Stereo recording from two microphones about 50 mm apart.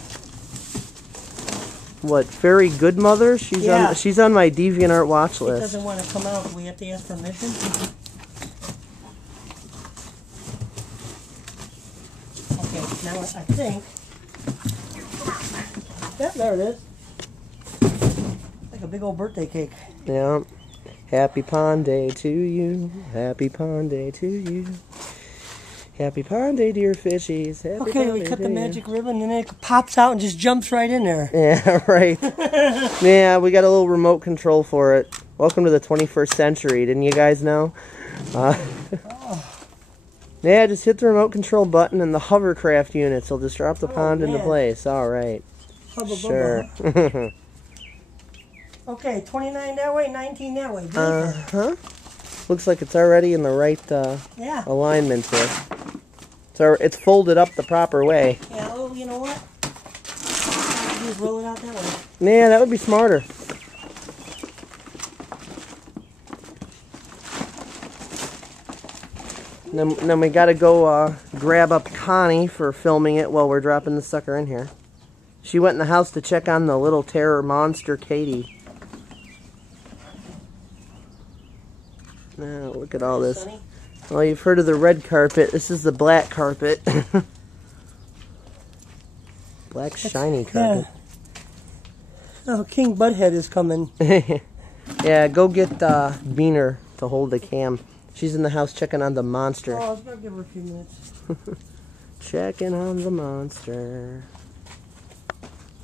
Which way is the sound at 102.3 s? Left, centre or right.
Left.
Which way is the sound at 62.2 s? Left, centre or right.
Left.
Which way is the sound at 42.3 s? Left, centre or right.
Left.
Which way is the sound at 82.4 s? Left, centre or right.
Centre.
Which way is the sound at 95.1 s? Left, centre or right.
Centre.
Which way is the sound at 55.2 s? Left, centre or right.
Centre.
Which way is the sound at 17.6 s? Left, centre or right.
Right.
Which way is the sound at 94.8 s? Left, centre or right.
Centre.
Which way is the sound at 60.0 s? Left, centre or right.
Centre.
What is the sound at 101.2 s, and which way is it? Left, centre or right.
Speech, centre.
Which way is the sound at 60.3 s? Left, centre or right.
Centre.